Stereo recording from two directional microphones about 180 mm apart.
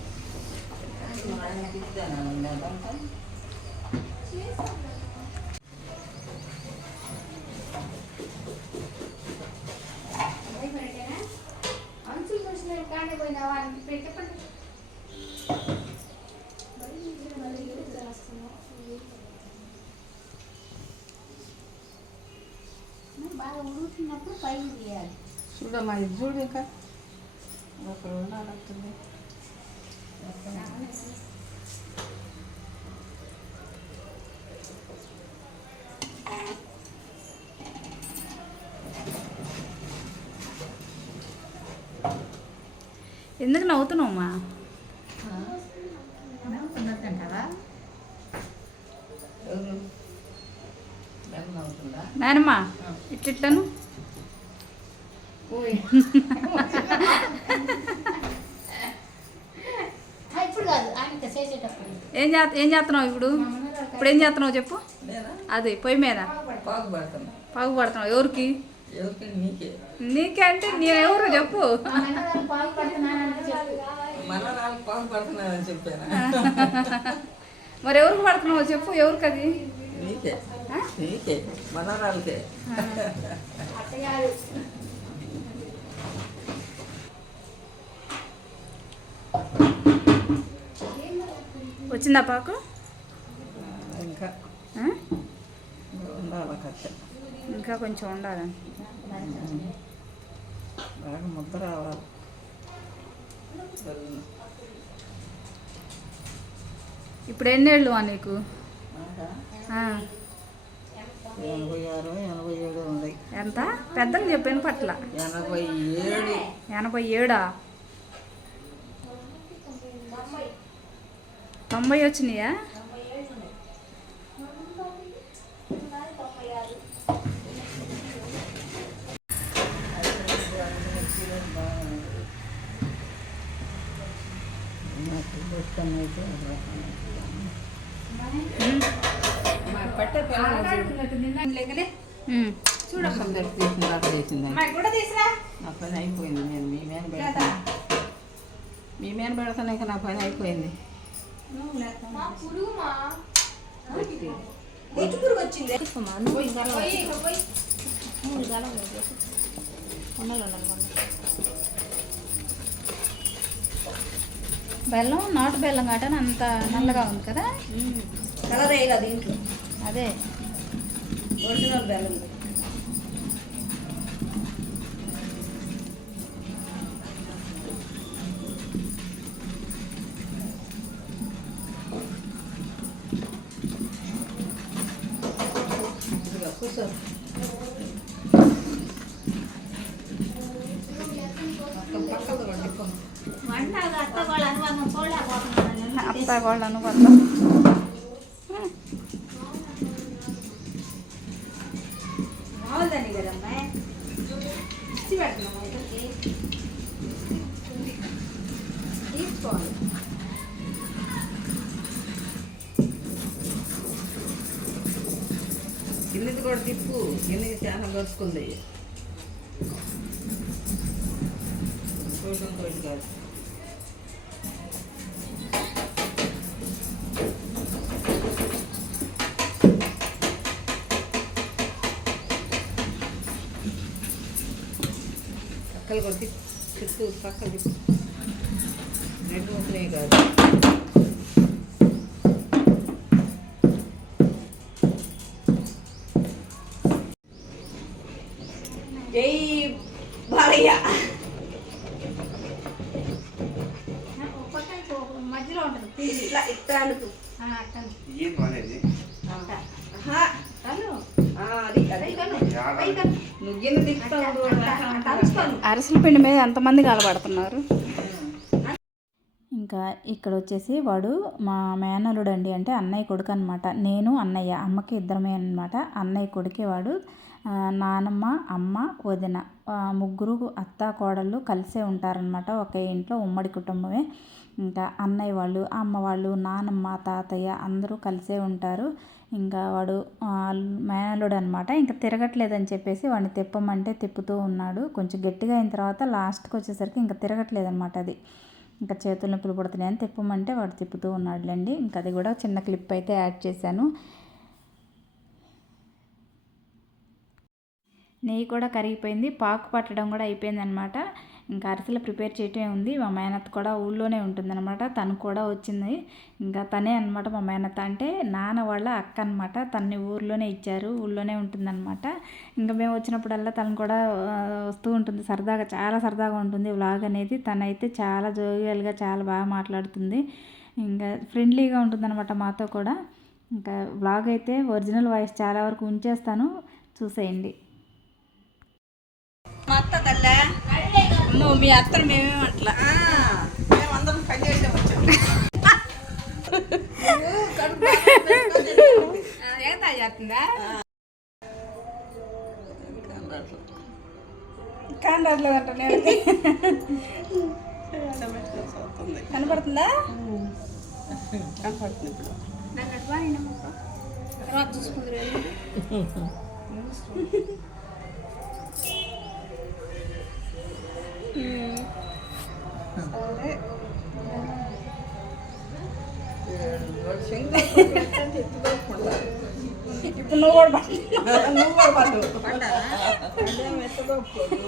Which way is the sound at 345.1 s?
15° right (ahead or behind).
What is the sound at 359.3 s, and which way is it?
A woman's voice, 25° right (ahead or behind).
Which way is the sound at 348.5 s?
20° left (ahead or behind).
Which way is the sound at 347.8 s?
5° right (ahead or behind).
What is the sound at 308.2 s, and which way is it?
Speech, 10° left (ahead or behind).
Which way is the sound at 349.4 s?
55° right (ahead or behind).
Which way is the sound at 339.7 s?
50° right (ahead or behind).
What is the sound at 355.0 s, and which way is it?
Speech, 30° right (ahead or behind).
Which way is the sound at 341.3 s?
35° right (ahead or behind).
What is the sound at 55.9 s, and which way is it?
Chuckle, centre (ahead or behind).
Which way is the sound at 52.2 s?
Centre (ahead or behind).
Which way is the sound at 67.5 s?
Centre (ahead or behind).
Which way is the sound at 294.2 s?
15° left (ahead or behind).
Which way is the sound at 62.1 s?
Centre (ahead or behind).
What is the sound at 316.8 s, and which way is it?
A woman's voice, 5° left (ahead or behind).